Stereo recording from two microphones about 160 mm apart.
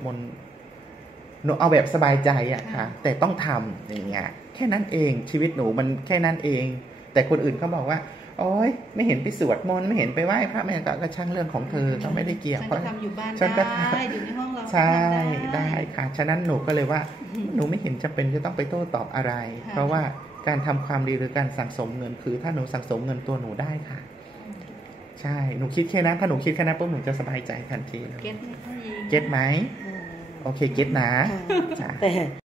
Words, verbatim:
มันหนูเอาแบบสบายใจอะค่ะแต่ต้องทำอย่างเงี้ยแค่นั้นเองชีวิตหนูมันแค่นั้นเองแต่คนอื่นเขาบอกว่าโอ๊ยไม่เห็นไปสวดมนต์ไม่เห็นไปไหว้พระไม่เห็นก็ช่างเรื่องของเธอก็ไม่ได้เกี่ยวเพราะทำอยู่บ้านได้อยู่ในห้องเราใช่ได้ค่ะฉะนั้นหนูก็เลยว่าหนูไม่เห็นจำเป็นจะต้องไปโต้ตอบอะไรเพราะว่าการทำความดีหรือการสั่งสมเงินคือถ้าหนูสั่งสมเงินตัวหนูได้ค่ะใช่หนูคิดแค่นั้นถ้าหนูคิดแค่นั้นปุ๊บหนูจะสบายใจทันทีเลยเก็ตไหมโอเคเก็ตนะแต่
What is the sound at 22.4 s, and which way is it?
Speech, 30° left (ahead or behind).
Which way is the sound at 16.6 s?
25° left (ahead or behind).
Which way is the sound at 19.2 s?
30° left (ahead or behind).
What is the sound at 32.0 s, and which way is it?
Speech, 35° left (ahead or behind).